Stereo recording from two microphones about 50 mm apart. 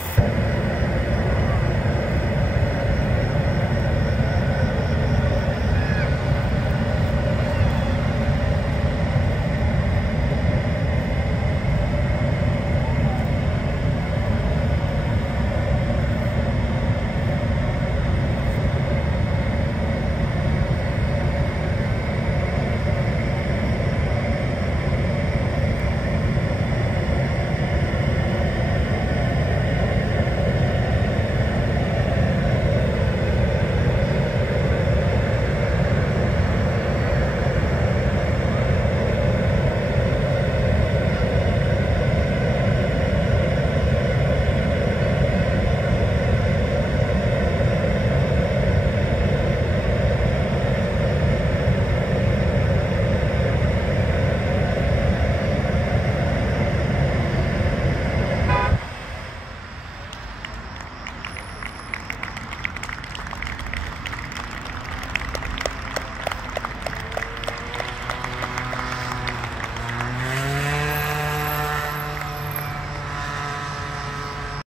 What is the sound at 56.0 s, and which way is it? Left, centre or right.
Vehicle, left.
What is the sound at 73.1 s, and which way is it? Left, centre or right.
Vehicle, centre.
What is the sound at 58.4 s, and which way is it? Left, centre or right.
Vehicle, centre.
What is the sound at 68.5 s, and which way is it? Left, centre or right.
Applause, centre.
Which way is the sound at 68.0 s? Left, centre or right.
Centre.